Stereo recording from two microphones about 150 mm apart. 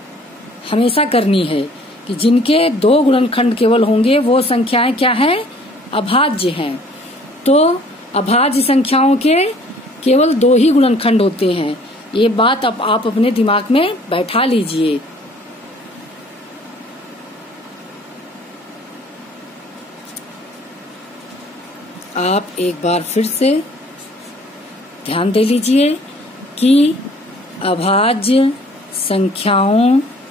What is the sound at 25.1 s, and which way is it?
A woman's voice, 40° left (ahead or behind).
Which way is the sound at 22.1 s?
45° left (ahead or behind).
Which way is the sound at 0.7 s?
40° left (ahead or behind).